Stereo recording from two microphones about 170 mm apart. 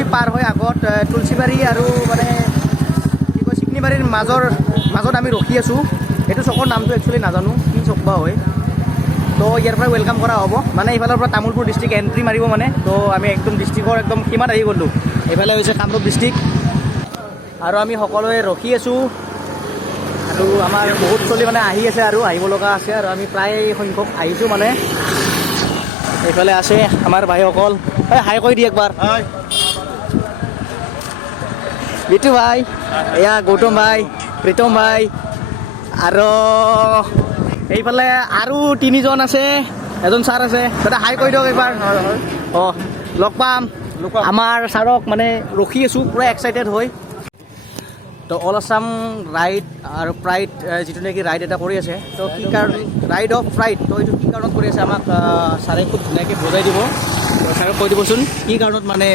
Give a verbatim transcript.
পাৰ হৈ আগত তুলসীবাৰী আৰু মানে কি কয় চিকনিবাৰীৰ মাজৰ মাজত আমি ৰখি আছোঁ। এইটো চকৰ নামটো একচুৱেলি নাজানো কি চক বা হয়। তো ইয়াৰ পৰা ৱেলকাম কৰা হ'ব মানে এইফালৰ পৰা তামোলপুৰ ডিষ্ট্ৰিক্ট এণ্ট্ৰি মাৰিব মানে। তো আমি একদম ডিষ্ট্ৰিক্টৰ একদম সীমাত আহি গ'লোঁ। এইফালে হৈছে কামৰূপ ডিষ্ট্ৰিক্ট আৰু আমি সকলোৱে ৰখি আছোঁ আৰু আমাৰ বহুত চলি মানে আহি আছে আৰু আহিব লগা আছে আৰু আমি প্ৰায় সংখ্যক আহিছোঁ মানে। এইফালে আছে আমাৰ ভাইসকল, এই হাই কৈ দিয়ে একবাৰ। বিটু ভাই, এয়া গৌতম ভাই, প্ৰীতম ভাই আৰু এইফালে আৰু তিনিজন আছে, এজন ছাৰ আছে। দাদা হাই কৈ দিয়ক এইবাৰ। অঁ লগ পাম আমাৰ ছাৰক মানে ৰখি আছোঁ পূৰা এক্সাইটেড হৈ। তো অল আছাম ৰাইড আৰু প্ৰাইড যিটো নেকি ৰাইড এটা কৰি আছে। তো কি কাৰণ ৰাইড অফ প্ৰাইড, তো এইটো কি কাৰণত কৰি আছে আমাক ছাৰে খুব ধুনীয়াকৈ বুজাই দিব। তো ছাৰক কৈ দিবচোন কি কাৰণত মানে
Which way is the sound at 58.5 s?
40° left (ahead or behind).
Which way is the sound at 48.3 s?
10° left (ahead or behind).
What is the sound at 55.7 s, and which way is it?
Speech, 25° left (ahead or behind).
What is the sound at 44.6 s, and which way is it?
Speech, 5° left (ahead or behind).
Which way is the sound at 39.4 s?
30° right (ahead or behind).